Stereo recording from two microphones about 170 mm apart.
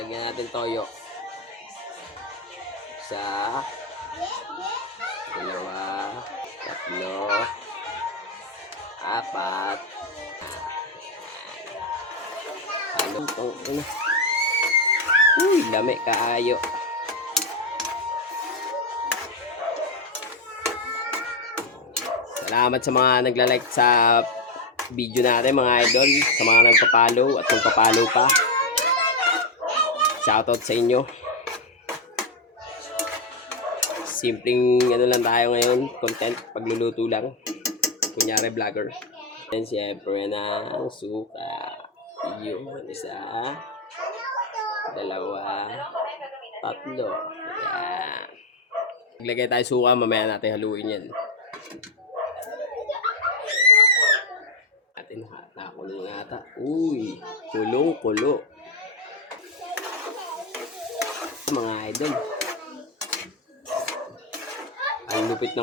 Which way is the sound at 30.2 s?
45° left (ahead or behind).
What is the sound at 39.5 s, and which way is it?
Speech, 35° left (ahead or behind).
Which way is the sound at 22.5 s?
60° left (ahead or behind).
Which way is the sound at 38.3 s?
60° left (ahead or behind).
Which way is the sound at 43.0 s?
35° left (ahead or behind).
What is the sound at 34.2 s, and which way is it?
Speech, 55° left (ahead or behind).